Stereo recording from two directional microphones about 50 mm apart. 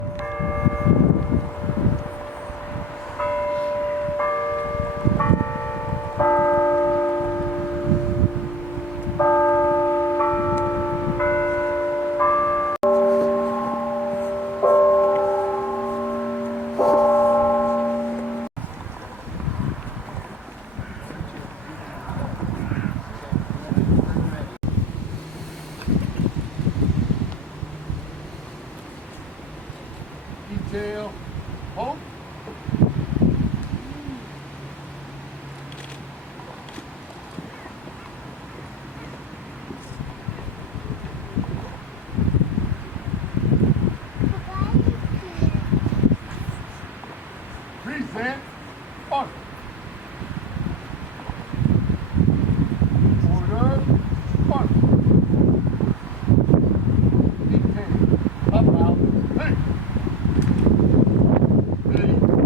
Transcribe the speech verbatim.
Detail, hope. Present, order. Order, order. Detail, about, hey.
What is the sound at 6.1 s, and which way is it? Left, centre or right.
Church bell, left.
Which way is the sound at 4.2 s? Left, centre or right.
Left.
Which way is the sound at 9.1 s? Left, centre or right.
Left.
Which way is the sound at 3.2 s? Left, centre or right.
Left.